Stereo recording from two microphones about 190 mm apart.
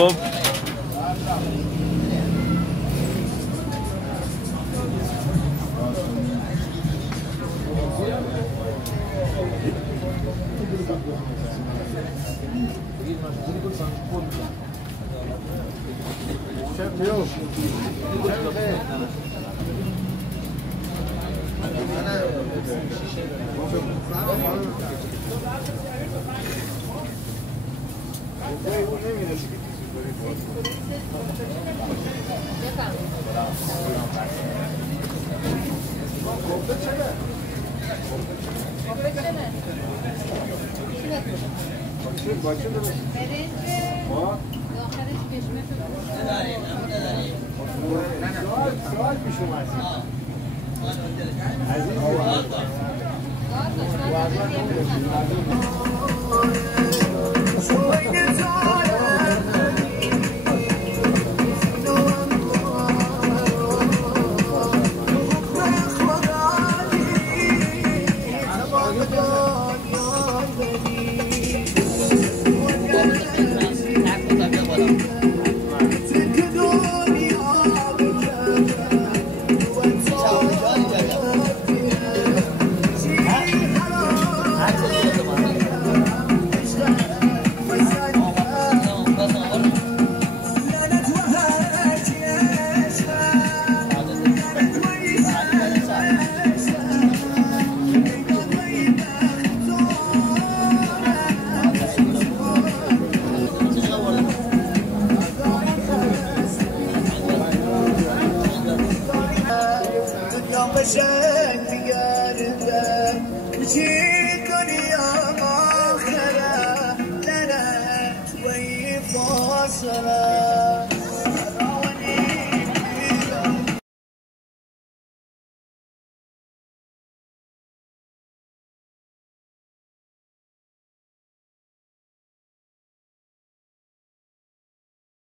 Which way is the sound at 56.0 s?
15° right (ahead or behind).